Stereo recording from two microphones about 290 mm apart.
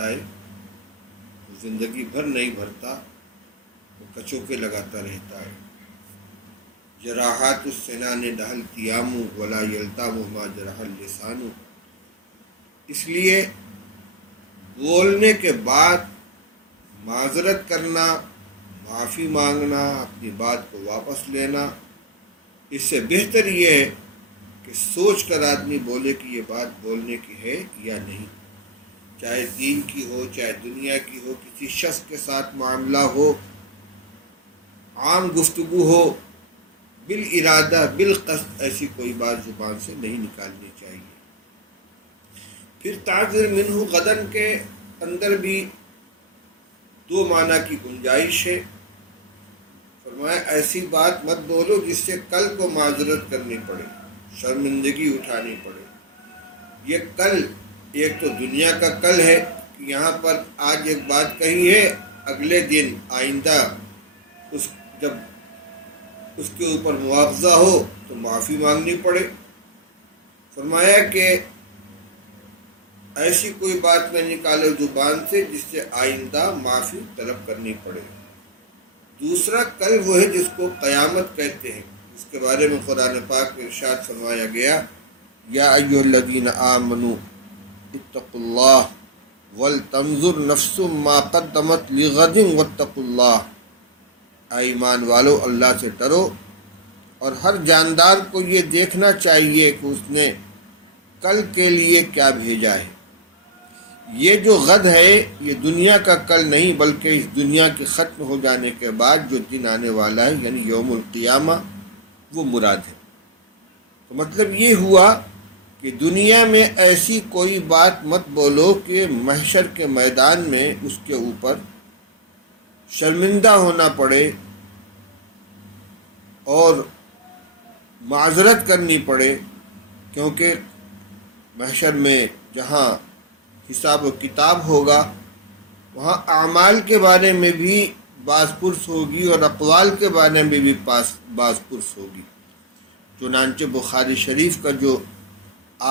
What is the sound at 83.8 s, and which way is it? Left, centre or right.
A man's voice, right.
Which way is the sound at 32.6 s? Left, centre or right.
Right.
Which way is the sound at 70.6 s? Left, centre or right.
Right.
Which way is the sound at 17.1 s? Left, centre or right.
Right.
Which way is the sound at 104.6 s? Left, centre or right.
Centre.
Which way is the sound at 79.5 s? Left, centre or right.
Right.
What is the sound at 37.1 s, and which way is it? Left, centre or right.
Speech, right.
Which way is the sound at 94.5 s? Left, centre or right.
Centre.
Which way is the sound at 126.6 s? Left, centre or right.
Centre.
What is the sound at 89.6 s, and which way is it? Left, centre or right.
A man's voice, centre.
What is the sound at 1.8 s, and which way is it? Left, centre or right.
Speech, right.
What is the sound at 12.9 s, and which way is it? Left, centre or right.
Speech, right.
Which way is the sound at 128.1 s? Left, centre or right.
Centre.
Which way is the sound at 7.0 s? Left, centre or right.
Right.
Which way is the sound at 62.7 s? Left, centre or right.
Right.